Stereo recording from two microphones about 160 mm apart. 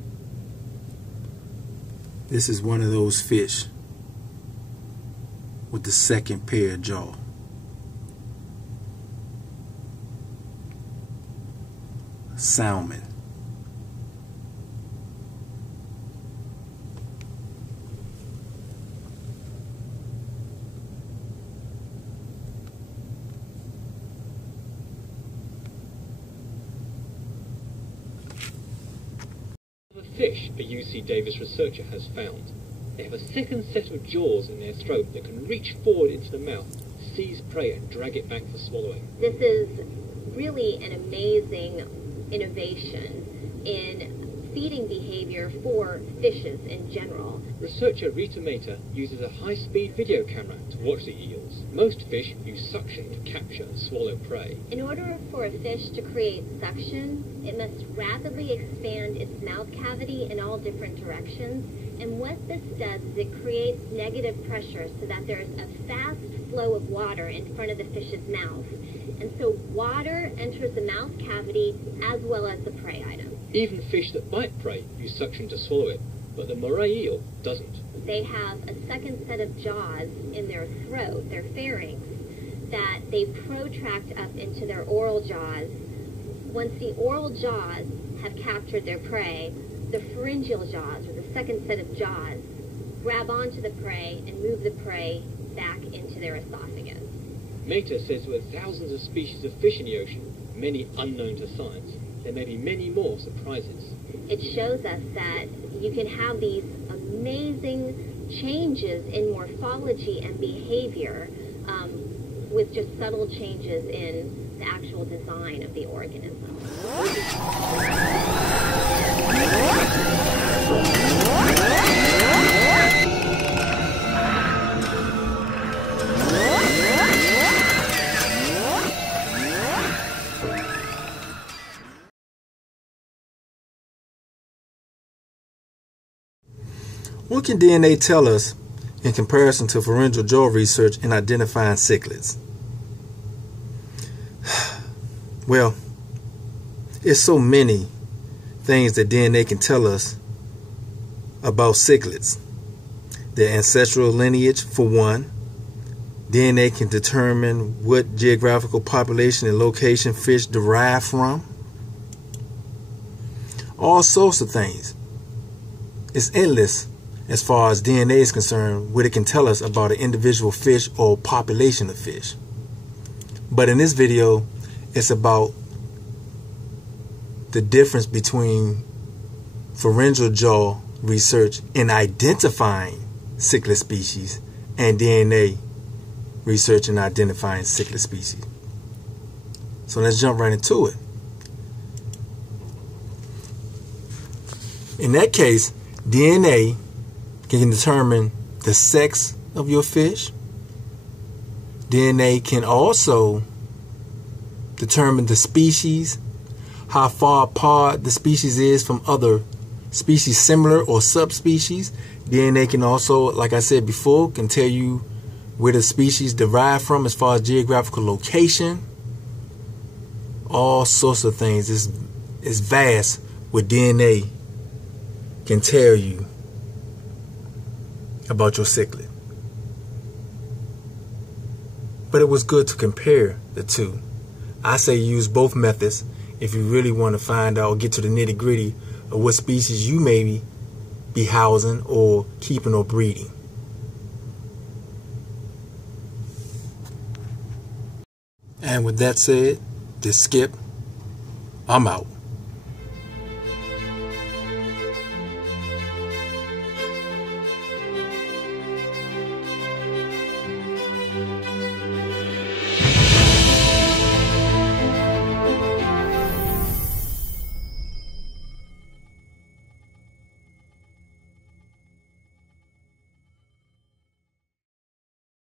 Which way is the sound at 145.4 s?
Centre (ahead or behind).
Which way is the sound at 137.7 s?
Centre (ahead or behind).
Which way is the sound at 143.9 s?
Centre (ahead or behind).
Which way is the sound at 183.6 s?
Centre (ahead or behind).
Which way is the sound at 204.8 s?
Centre (ahead or behind).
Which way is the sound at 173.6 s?
Centre (ahead or behind).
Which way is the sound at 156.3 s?
Centre (ahead or behind).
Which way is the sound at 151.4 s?
Centre (ahead or behind).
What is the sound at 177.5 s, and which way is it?
Speech, centre (ahead or behind).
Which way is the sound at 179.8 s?
Centre (ahead or behind).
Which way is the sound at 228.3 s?
5° right (ahead or behind).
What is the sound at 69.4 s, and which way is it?
Speech, 50° right (ahead or behind).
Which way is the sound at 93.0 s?
50° right (ahead or behind).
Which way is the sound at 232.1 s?
5° right (ahead or behind).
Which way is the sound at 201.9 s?
Centre (ahead or behind).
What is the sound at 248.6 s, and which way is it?
Speech, centre (ahead or behind).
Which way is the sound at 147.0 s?
Centre (ahead or behind).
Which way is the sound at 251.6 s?
5° right (ahead or behind).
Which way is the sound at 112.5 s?
50° right (ahead or behind).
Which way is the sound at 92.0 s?
50° right (ahead or behind).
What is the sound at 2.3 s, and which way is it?
Speech, centre (ahead or behind).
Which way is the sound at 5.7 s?
Centre (ahead or behind).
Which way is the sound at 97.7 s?
50° right (ahead or behind).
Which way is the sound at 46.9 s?
50° right (ahead or behind).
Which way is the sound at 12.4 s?
Centre (ahead or behind).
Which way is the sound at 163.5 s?
5° left (ahead or behind).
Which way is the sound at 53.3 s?
50° right (ahead or behind).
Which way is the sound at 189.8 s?
Centre (ahead or behind).